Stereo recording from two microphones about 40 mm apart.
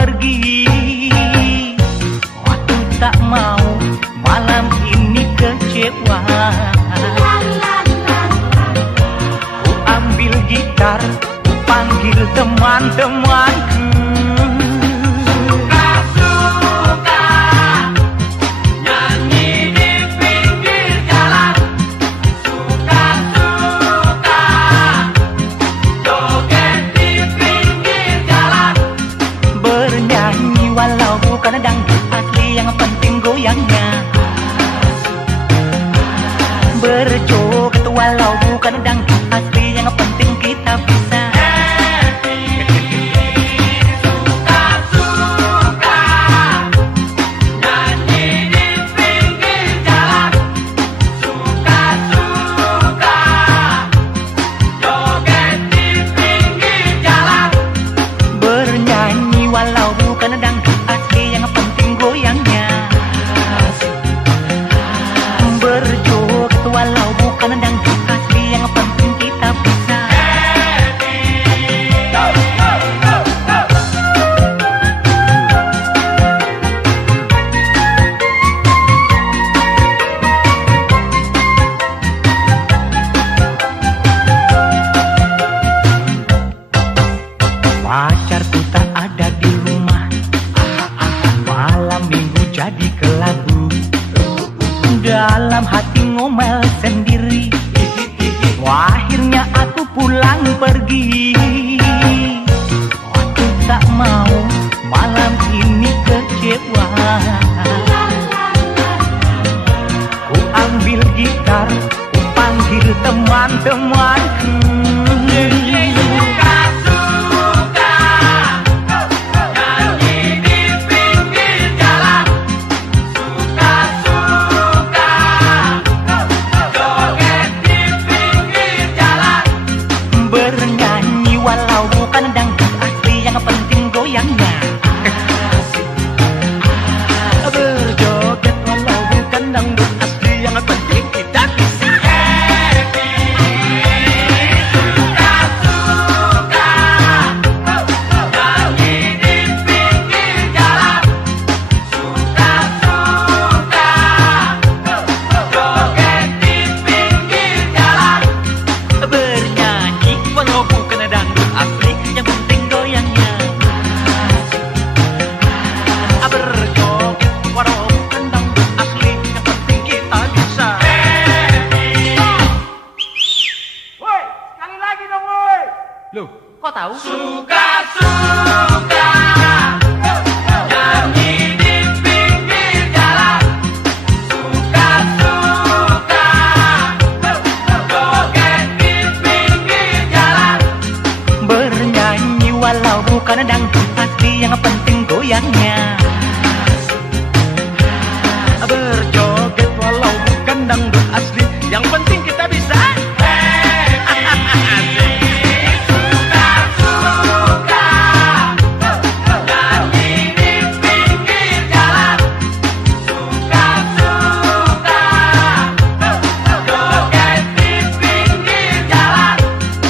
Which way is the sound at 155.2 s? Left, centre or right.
Centre.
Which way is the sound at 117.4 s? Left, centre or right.
Left.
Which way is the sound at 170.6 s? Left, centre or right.
Left.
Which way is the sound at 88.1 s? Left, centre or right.
Left.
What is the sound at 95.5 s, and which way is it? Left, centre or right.
Music, left.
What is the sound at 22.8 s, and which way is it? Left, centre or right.
Music, left.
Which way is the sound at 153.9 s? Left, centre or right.
Left.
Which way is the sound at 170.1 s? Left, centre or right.
Centre.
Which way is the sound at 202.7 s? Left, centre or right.
Centre.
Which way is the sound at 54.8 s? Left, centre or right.
Left.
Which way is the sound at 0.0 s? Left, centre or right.
Left.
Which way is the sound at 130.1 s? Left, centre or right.
Left.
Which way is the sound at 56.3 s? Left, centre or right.
Left.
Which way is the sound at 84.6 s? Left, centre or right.
Left.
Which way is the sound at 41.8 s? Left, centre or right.
Centre.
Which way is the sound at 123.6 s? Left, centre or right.
Left.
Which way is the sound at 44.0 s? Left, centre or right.
Left.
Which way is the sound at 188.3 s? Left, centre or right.
Left.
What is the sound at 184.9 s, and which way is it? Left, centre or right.
Music, left.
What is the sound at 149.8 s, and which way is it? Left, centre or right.
Music, left.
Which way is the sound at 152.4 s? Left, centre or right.
Left.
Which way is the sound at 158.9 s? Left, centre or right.
Left.